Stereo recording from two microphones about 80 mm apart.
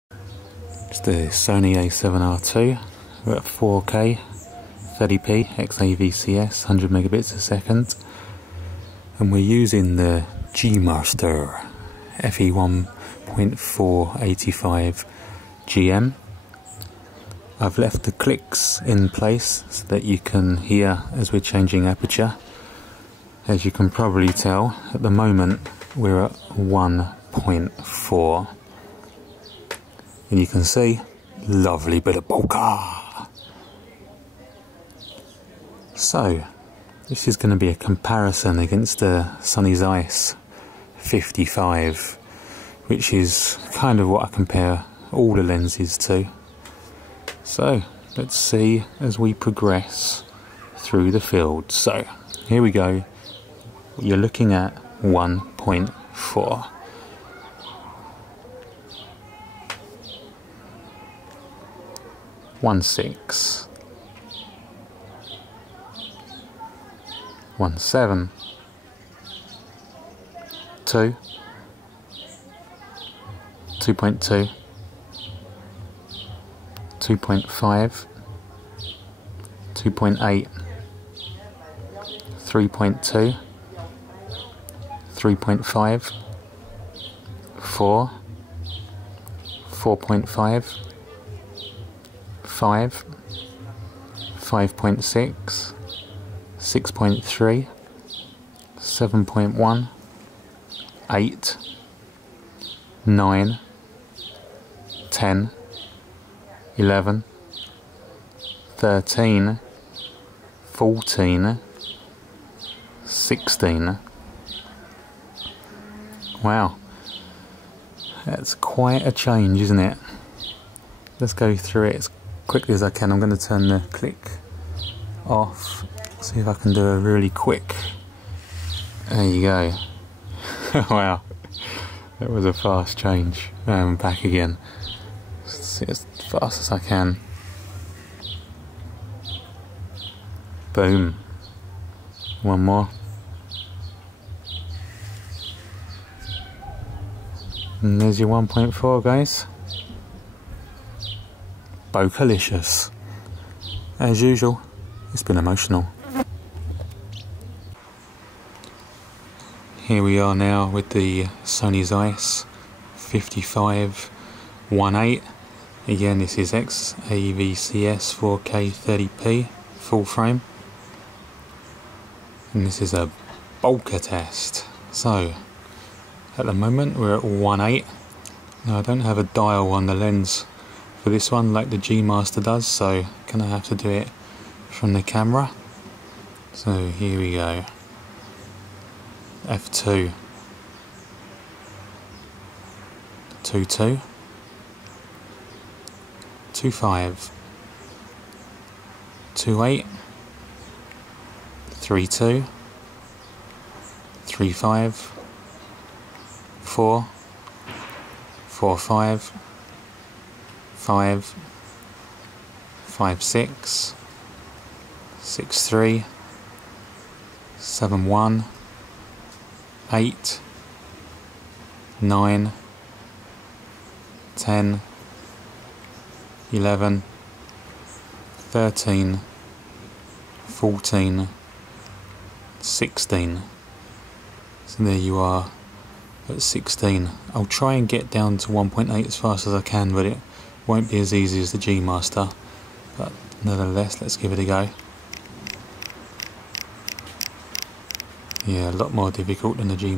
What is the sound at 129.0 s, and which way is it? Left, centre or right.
Speech, centre.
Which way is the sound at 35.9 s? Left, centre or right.
Left.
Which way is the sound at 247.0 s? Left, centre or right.
Left.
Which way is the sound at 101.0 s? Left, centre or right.
Centre.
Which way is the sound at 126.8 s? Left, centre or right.
Left.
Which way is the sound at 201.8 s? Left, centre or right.
Centre.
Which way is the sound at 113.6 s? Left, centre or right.
Centre.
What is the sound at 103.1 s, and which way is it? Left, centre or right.
Speech, centre.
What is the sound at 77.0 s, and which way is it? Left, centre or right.
Speech, centre.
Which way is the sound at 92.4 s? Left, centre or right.
Centre.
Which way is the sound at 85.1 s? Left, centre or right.
Centre.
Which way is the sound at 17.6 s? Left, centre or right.
Left.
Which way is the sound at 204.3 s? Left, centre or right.
Centre.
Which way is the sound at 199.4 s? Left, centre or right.
Centre.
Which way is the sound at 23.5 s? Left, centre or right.
Left.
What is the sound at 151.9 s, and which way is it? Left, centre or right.
Speech, left.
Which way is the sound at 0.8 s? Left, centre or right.
Left.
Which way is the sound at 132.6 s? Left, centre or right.
Centre.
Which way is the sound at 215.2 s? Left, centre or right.
Centre.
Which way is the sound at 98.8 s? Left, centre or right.
Centre.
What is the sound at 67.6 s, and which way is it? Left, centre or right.
Speech, centre.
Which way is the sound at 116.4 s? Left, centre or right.
Centre.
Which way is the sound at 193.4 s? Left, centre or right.
Centre.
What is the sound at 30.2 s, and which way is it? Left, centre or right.
Speech, left.